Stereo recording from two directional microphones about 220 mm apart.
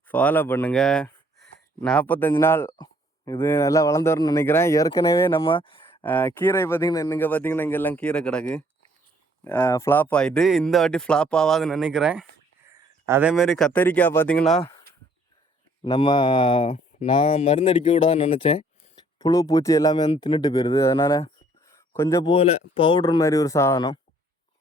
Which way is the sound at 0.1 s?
5° left (ahead or behind).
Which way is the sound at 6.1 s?
10° left (ahead or behind).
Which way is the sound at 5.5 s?
20° left (ahead or behind).